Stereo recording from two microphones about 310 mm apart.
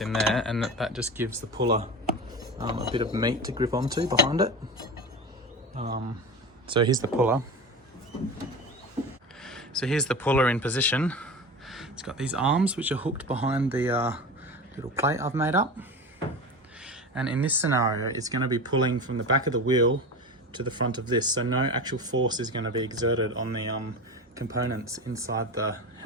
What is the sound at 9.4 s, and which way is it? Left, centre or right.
Speech, centre.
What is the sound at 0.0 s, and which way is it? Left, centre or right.
Speech, centre.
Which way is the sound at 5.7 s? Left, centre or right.
Right.